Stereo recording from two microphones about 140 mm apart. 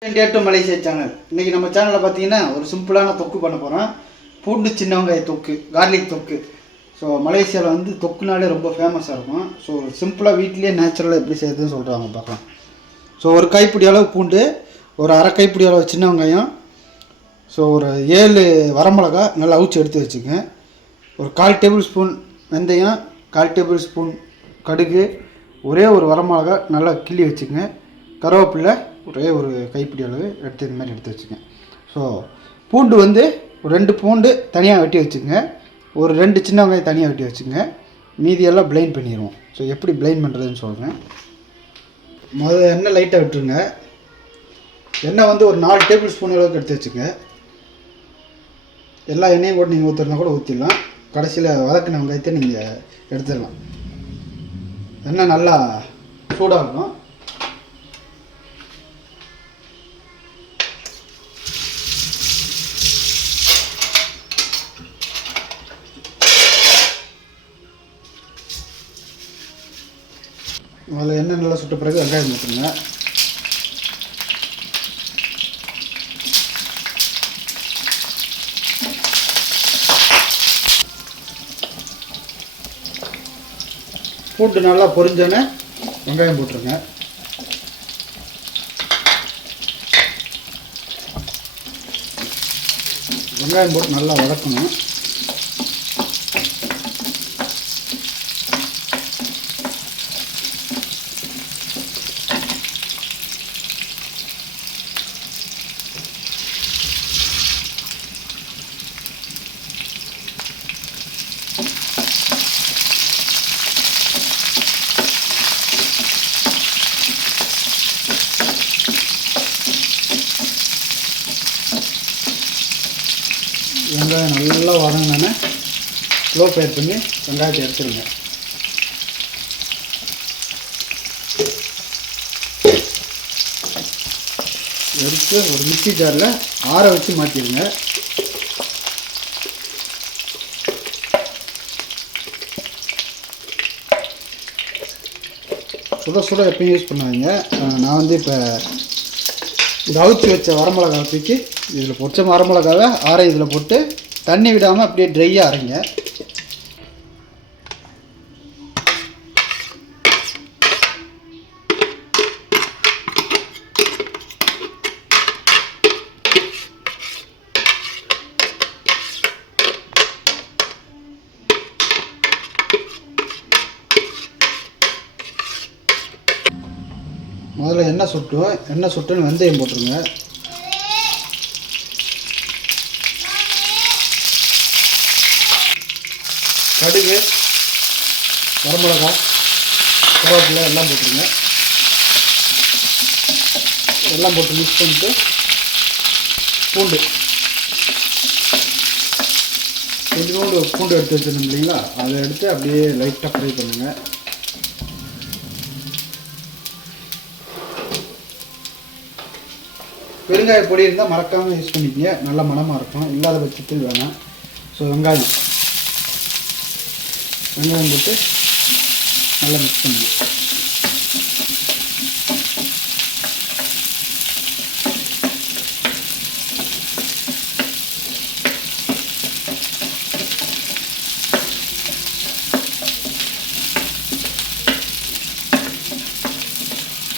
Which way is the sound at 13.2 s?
45° right (ahead or behind).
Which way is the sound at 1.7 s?
5° left (ahead or behind).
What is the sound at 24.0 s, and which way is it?
Speech, 30° right (ahead or behind).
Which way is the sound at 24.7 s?
20° right (ahead or behind).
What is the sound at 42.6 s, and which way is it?
Speech, 65° right (ahead or behind).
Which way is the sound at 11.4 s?
20° right (ahead or behind).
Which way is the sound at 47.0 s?
65° right (ahead or behind).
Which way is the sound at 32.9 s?
30° right (ahead or behind).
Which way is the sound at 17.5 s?
45° right (ahead or behind).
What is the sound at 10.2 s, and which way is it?
Speech, 15° left (ahead or behind).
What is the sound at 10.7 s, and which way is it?
A man's voice, centre (ahead or behind).